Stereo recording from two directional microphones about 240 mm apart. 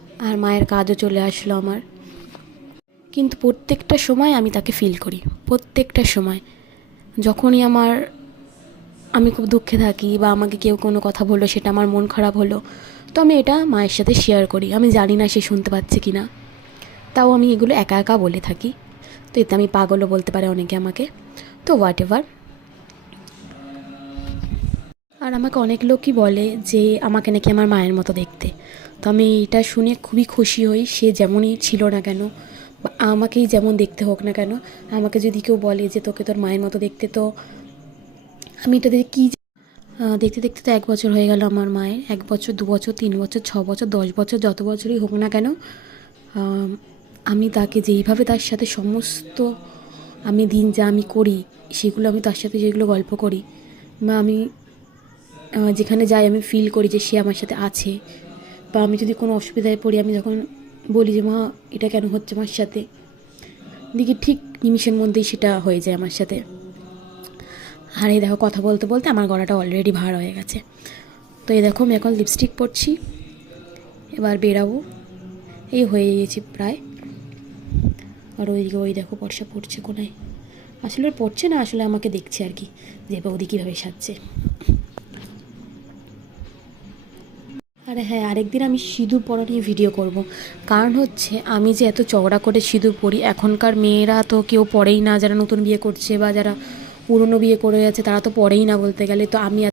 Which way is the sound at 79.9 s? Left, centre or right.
Right.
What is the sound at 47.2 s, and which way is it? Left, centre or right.
A woman's voice, right.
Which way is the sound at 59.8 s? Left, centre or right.
Right.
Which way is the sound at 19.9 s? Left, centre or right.
Right.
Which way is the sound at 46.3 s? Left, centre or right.
Right.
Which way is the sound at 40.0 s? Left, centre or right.
Right.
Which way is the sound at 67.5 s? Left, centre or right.
Right.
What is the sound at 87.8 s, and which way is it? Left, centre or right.
Speech, right.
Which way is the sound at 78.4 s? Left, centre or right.
Right.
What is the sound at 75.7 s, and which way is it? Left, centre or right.
Speech, right.